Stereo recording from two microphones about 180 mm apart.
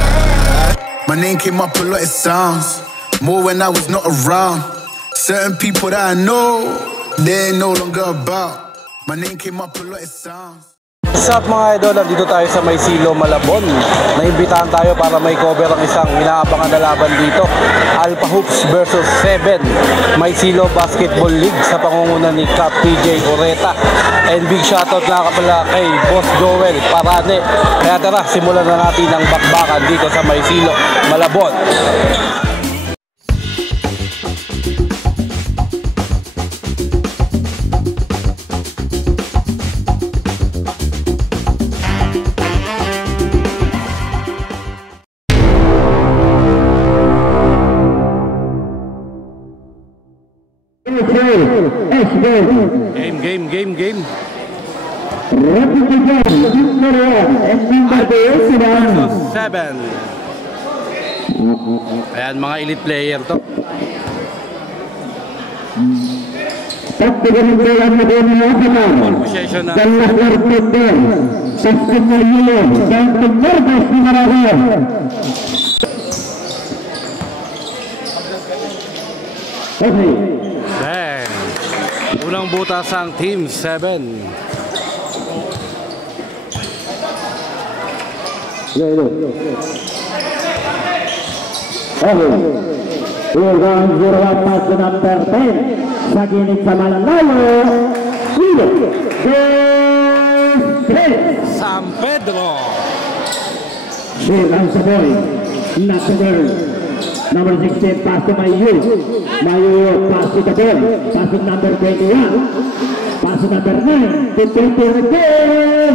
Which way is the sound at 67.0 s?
55° left (ahead or behind).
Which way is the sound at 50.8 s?
55° left (ahead or behind).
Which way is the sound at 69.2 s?
Centre (ahead or behind).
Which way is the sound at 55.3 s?
50° left (ahead or behind).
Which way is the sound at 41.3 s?
Centre (ahead or behind).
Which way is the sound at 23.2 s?
Centre (ahead or behind).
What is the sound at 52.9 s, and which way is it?
Speech, 5° right (ahead or behind).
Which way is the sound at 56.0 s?
50° left (ahead or behind).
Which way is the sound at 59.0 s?
Centre (ahead or behind).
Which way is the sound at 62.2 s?
Centre (ahead or behind).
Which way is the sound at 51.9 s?
55° left (ahead or behind).